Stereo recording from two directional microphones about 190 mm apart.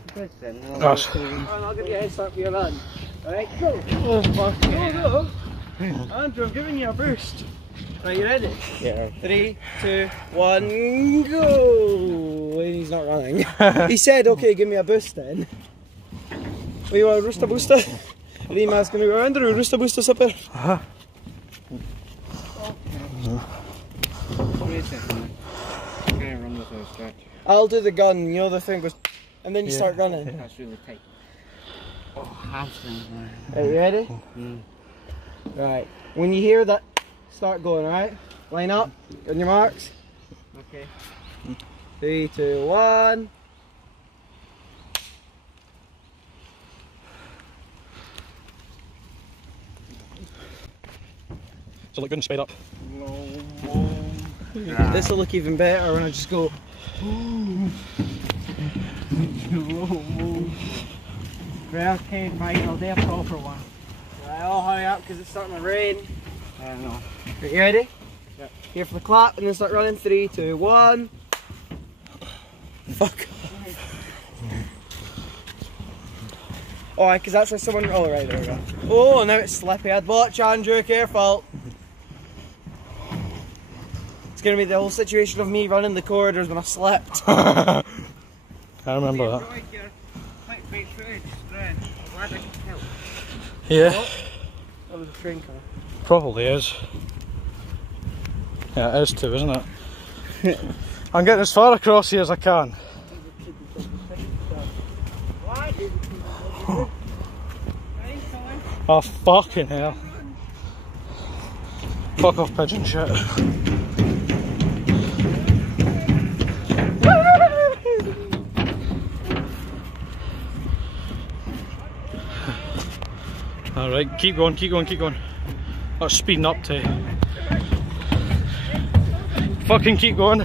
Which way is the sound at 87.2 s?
15° left (ahead or behind).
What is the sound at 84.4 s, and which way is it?
Speech, 35° right (ahead or behind).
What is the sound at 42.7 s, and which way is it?
Speech, 70° right (ahead or behind).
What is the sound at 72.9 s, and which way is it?
Speech, 50° right (ahead or behind).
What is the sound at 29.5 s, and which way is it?
Speech, 65° right (ahead or behind).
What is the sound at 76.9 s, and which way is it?
Speech, 35° right (ahead or behind).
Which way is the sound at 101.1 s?
15° left (ahead or behind).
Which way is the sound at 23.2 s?
25° left (ahead or behind).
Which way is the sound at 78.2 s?
10° left (ahead or behind).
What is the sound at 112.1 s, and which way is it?
Speech, 10° left (ahead or behind).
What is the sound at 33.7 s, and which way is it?
Speech, 55° right (ahead or behind).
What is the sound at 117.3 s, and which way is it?
Yodeling, 15° right (ahead or behind).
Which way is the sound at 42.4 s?
45° right (ahead or behind).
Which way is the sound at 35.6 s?
50° right (ahead or behind).